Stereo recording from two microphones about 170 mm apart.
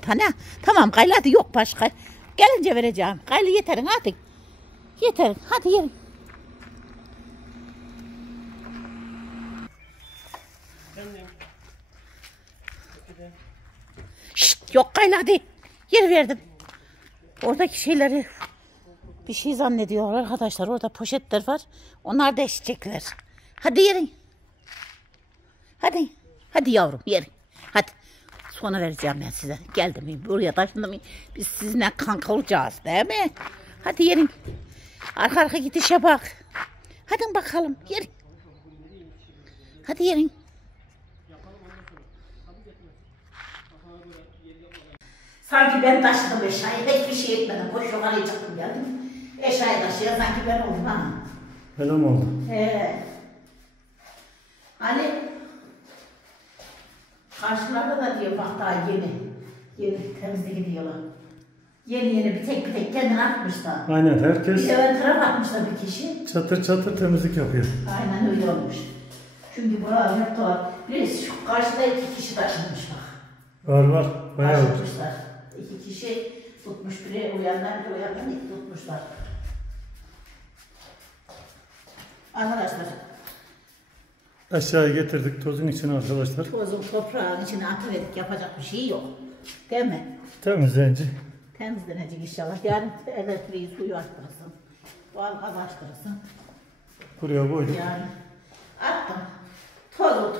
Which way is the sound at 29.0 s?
10° right (ahead or behind).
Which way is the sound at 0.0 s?
Centre (ahead or behind).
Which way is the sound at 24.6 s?
20° left (ahead or behind).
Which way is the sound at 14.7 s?
5° right (ahead or behind).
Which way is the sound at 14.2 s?
5° right (ahead or behind).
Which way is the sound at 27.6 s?
Centre (ahead or behind).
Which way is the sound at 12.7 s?
10° left (ahead or behind).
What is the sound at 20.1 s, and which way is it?
Speech, 10° right (ahead or behind).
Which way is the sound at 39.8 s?
Centre (ahead or behind).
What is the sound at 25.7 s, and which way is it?
A woman's voice, 10° left (ahead or behind).